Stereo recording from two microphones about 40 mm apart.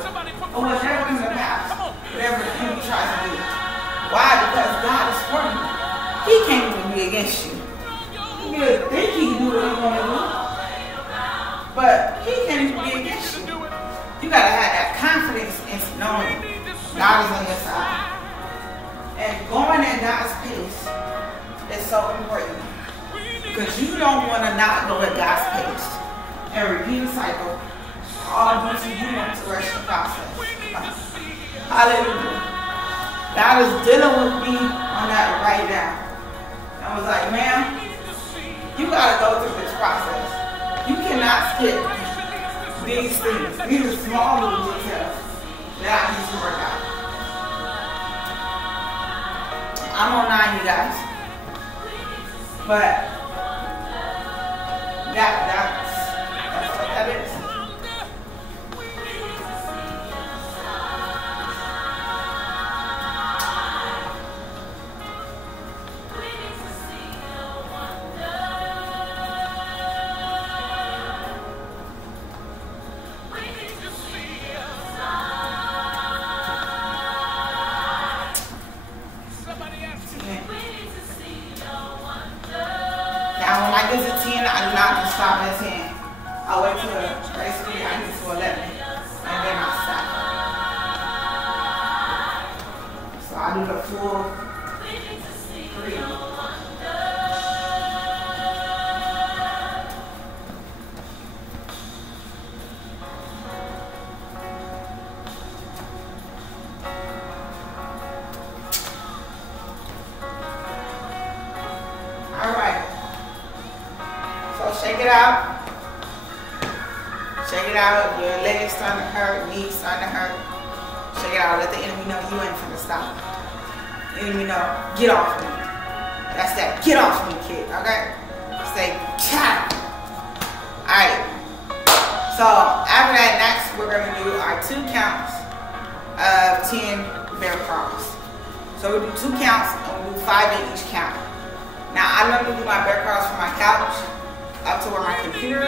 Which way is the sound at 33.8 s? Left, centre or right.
Centre.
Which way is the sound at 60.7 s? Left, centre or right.
Centre.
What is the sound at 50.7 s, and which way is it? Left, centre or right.
A man's voice, left.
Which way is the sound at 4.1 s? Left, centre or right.
Centre.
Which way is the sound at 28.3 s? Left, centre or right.
Centre.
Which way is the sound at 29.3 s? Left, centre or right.
Centre.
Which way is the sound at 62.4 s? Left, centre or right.
Centre.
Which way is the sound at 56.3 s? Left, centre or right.
Centre.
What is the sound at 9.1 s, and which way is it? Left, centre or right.
Music, centre.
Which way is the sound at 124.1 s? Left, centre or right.
Centre.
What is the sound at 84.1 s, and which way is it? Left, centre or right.
Music, centre.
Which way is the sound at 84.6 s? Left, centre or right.
Centre.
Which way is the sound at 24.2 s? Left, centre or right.
Left.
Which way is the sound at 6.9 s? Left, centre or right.
Left.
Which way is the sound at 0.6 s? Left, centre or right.
Centre.